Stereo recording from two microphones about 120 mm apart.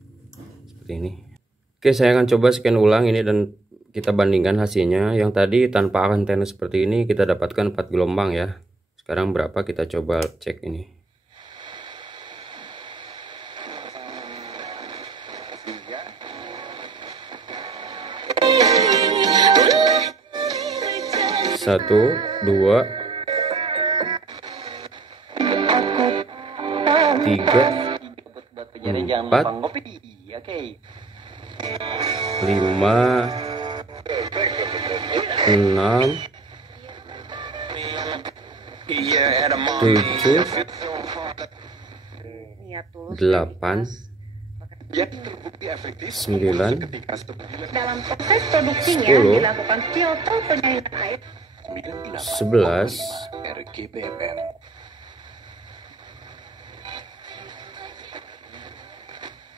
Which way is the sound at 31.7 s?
55° right (ahead or behind).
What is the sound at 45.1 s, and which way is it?
Speech, 40° right (ahead or behind).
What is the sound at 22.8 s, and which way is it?
Music, 45° right (ahead or behind).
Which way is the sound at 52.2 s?
Centre (ahead or behind).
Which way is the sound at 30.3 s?
40° right (ahead or behind).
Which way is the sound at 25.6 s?
40° right (ahead or behind).